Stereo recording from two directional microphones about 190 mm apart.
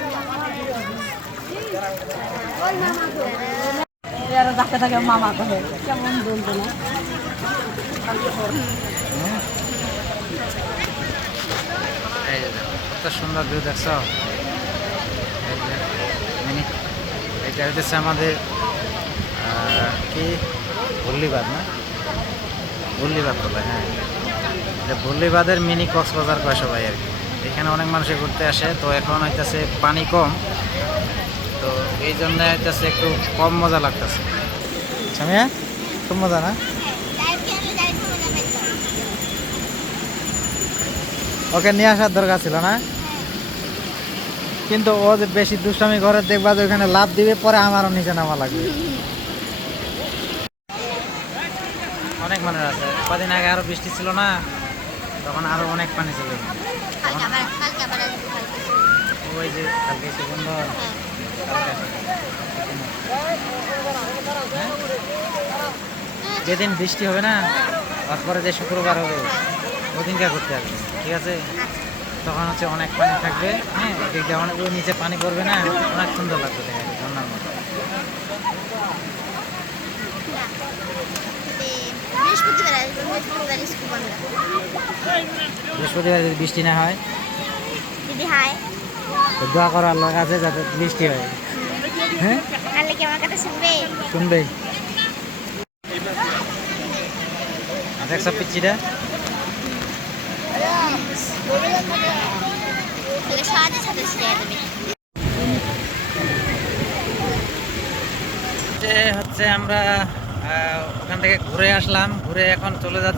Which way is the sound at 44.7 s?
10° right (ahead or behind).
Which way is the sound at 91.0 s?
15° left (ahead or behind).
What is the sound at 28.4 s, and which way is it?
Speech, centre (ahead or behind).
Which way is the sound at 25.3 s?
10° left (ahead or behind).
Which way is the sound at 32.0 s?
Centre (ahead or behind).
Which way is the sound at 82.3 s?
15° right (ahead or behind).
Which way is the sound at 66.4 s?
5° right (ahead or behind).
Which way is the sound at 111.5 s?
10° left (ahead or behind).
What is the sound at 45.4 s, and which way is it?
Speech, 10° right (ahead or behind).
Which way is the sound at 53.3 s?
5° left (ahead or behind).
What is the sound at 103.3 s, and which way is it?
A child's voice, 30° right (ahead or behind).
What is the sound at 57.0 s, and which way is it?
Speech, 20° right (ahead or behind).